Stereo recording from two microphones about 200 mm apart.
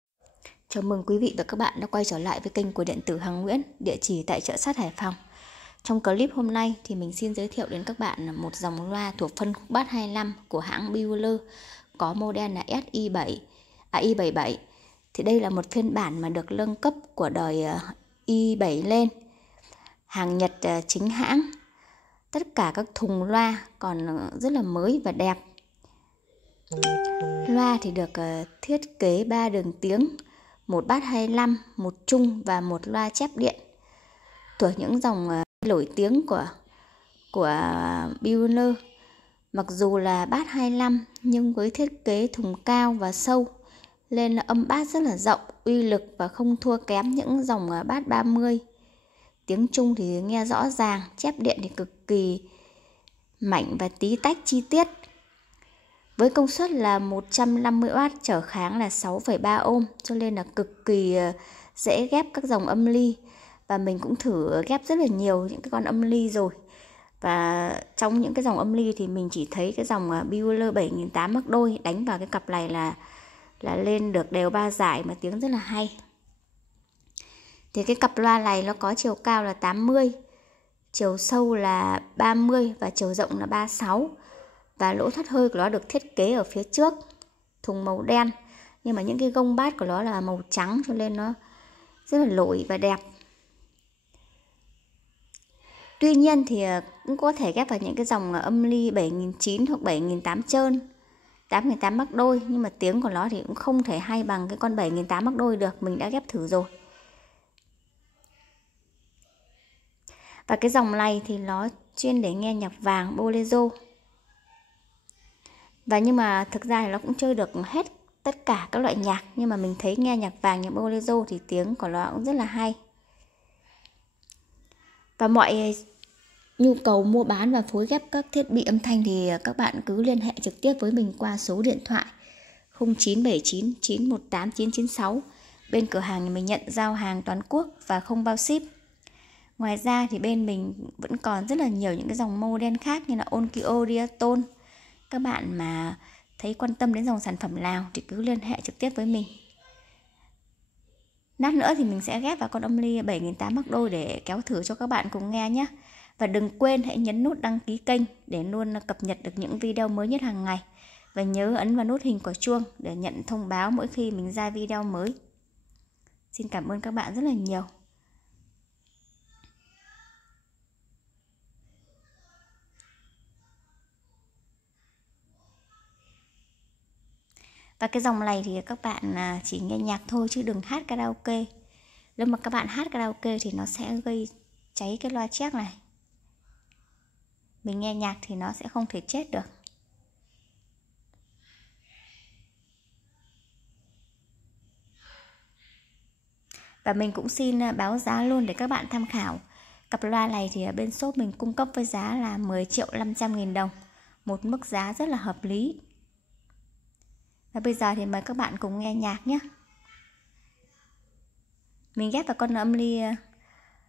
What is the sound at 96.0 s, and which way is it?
Speech, 5° left (ahead or behind).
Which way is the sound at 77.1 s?
5° left (ahead or behind).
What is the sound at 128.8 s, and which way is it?
A woman's voice, 40° right (ahead or behind).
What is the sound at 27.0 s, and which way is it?
Speech, 5° left (ahead or behind).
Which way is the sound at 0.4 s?
5° left (ahead or behind).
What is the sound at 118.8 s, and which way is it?
A woman's voice, 5° left (ahead or behind).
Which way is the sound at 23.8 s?
Centre (ahead or behind).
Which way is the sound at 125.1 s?
Centre (ahead or behind).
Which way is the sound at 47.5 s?
Centre (ahead or behind).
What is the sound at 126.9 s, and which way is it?
A woman's voice, 50° right (ahead or behind).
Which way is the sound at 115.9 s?
5° left (ahead or behind).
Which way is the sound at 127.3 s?
30° right (ahead or behind).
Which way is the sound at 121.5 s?
Centre (ahead or behind).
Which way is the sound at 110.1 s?
5° left (ahead or behind).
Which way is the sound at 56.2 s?
5° left (ahead or behind).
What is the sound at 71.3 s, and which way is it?
A woman's voice, 5° left (ahead or behind).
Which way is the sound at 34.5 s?
Centre (ahead or behind).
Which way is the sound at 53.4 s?
5° left (ahead or behind).